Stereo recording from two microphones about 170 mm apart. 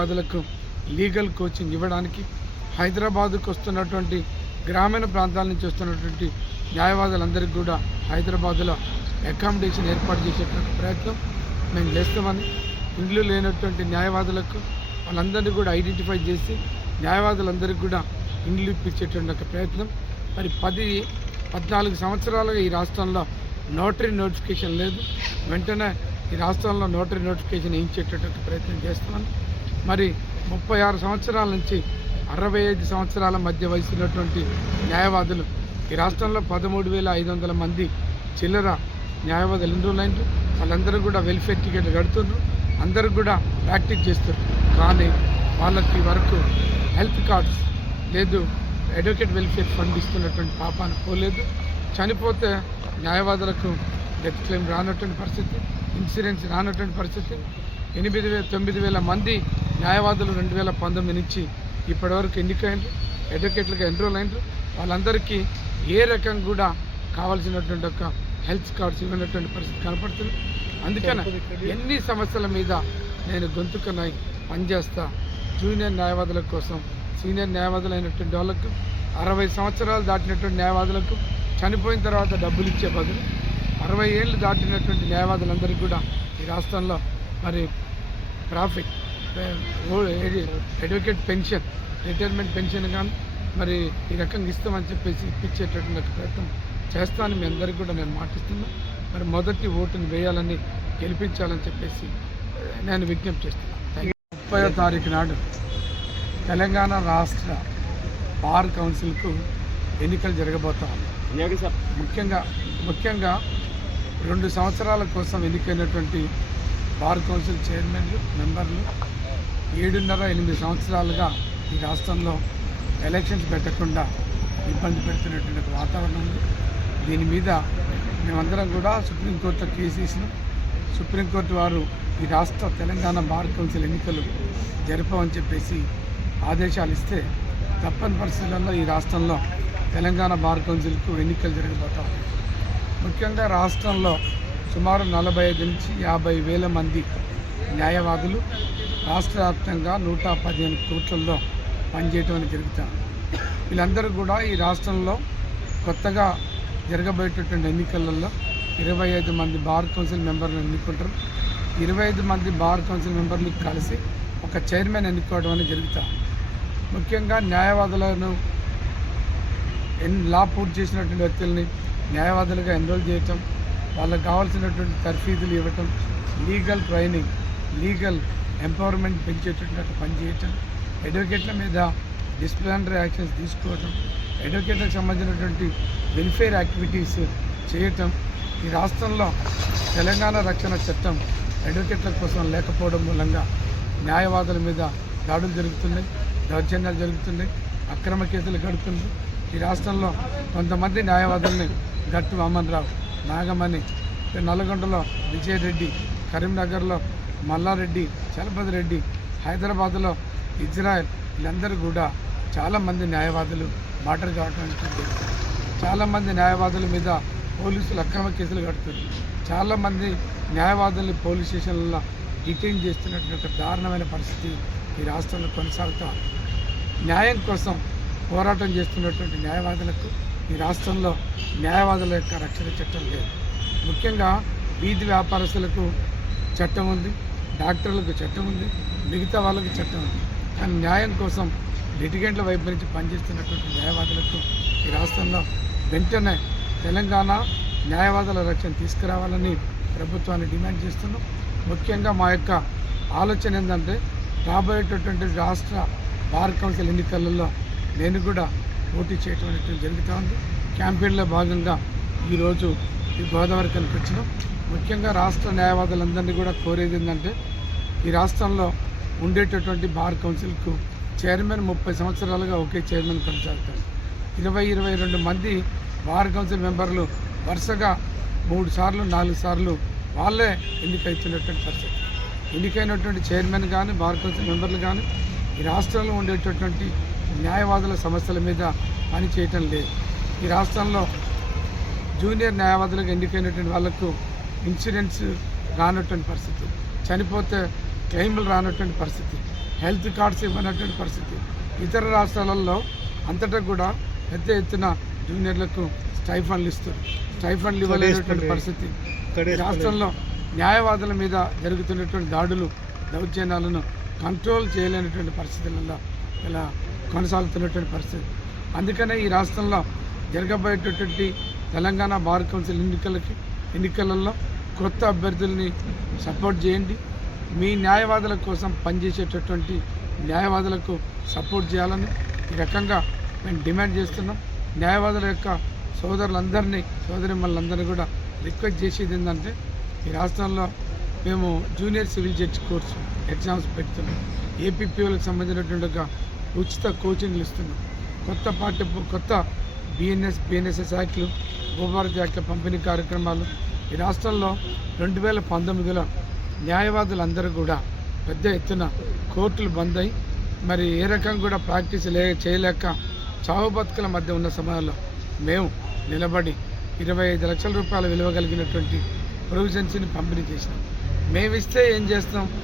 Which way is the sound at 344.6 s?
5° right (ahead or behind).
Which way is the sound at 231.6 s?
Centre (ahead or behind).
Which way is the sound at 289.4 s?
5° right (ahead or behind).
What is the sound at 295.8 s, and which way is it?
Speech, 5° right (ahead or behind).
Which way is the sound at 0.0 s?
Centre (ahead or behind).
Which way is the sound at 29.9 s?
Centre (ahead or behind).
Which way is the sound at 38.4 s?
5° right (ahead or behind).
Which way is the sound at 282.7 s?
Centre (ahead or behind).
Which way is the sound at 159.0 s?
Centre (ahead or behind).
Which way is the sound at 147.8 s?
Centre (ahead or behind).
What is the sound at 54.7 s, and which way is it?
Speech, 5° right (ahead or behind).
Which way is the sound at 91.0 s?
5° right (ahead or behind).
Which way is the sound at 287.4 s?
5° right (ahead or behind).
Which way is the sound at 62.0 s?
Centre (ahead or behind).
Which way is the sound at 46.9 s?
5° right (ahead or behind).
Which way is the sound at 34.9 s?
5° right (ahead or behind).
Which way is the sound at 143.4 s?
Centre (ahead or behind).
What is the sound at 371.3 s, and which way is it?
Speech, 5° right (ahead or behind).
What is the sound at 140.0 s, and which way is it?
Speech, 5° right (ahead or behind).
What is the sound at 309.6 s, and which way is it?
Speech, 5° right (ahead or behind).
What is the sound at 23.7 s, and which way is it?
Speech, centre (ahead or behind).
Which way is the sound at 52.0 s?
5° right (ahead or behind).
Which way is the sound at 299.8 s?
5° right (ahead or behind).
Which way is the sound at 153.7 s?
Centre (ahead or behind).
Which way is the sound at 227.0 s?
Centre (ahead or behind).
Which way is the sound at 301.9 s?
5° right (ahead or behind).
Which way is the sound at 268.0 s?
Centre (ahead or behind).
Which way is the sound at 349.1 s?
Centre (ahead or behind).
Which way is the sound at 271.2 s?
Centre (ahead or behind).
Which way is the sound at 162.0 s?
5° right (ahead or behind).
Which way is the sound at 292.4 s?
5° right (ahead or behind).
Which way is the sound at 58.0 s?
Centre (ahead or behind).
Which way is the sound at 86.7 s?
5° right (ahead or behind).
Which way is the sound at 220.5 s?
5° right (ahead or behind).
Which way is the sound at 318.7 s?
5° right (ahead or behind).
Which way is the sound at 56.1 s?
5° right (ahead or behind).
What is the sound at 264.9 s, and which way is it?
Speech, centre (ahead or behind).